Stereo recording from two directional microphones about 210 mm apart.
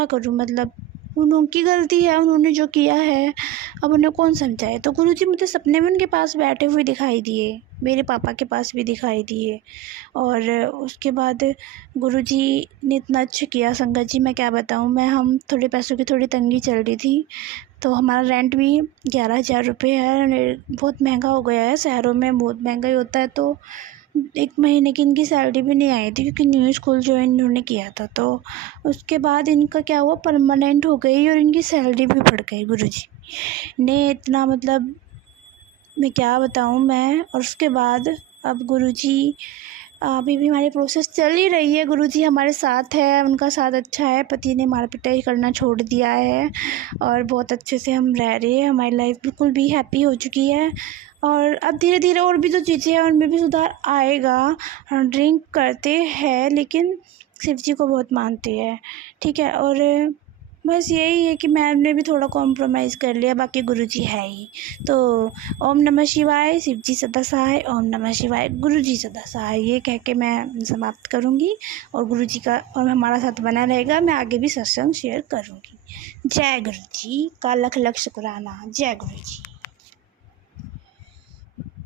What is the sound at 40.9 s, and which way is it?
A woman's voice, 40° right (ahead or behind).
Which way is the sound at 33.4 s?
45° right (ahead or behind).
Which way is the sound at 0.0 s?
40° right (ahead or behind).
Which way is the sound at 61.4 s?
40° right (ahead or behind).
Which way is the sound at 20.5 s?
40° right (ahead or behind).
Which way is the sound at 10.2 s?
45° right (ahead or behind).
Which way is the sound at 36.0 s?
45° right (ahead or behind).